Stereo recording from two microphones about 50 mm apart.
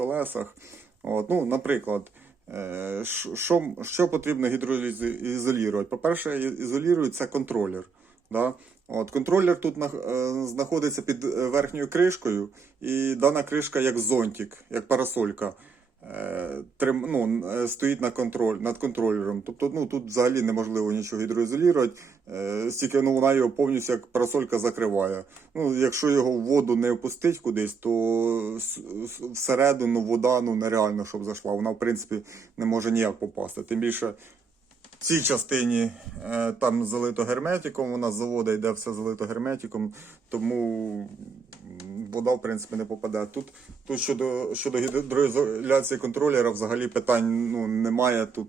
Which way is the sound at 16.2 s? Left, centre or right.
Right.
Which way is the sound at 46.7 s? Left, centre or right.
Right.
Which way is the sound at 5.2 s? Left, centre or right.
Right.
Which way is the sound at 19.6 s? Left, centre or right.
Right.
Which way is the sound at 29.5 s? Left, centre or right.
Right.